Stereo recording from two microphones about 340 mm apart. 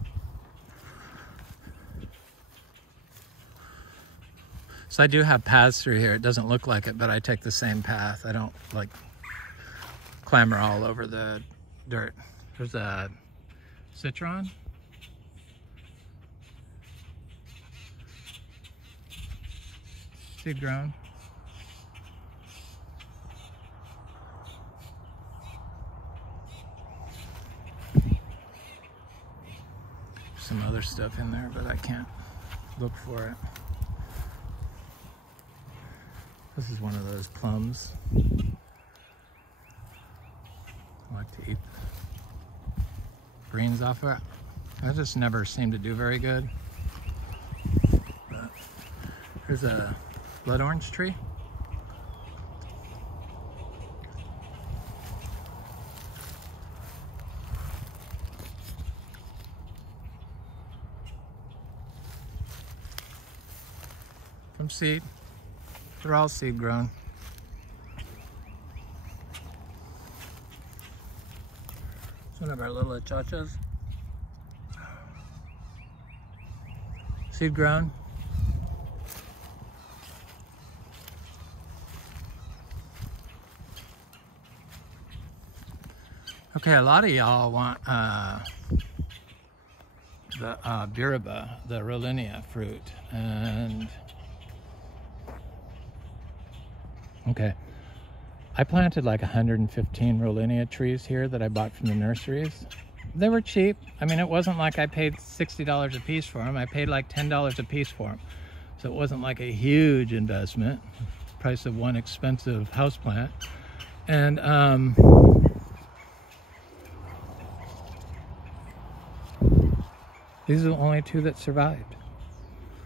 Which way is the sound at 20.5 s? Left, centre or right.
Centre.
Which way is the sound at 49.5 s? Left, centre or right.
Right.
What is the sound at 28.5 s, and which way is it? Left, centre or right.
Crow, right.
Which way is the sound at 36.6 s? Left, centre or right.
Centre.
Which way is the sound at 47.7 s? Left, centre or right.
Left.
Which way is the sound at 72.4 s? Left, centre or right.
Centre.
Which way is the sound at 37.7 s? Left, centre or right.
Right.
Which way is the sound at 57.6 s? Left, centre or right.
Centre.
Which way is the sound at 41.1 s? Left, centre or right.
Centre.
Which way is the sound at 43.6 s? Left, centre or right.
Centre.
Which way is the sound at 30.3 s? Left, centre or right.
Right.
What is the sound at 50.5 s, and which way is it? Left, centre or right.
Speech, centre.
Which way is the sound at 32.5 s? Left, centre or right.
Centre.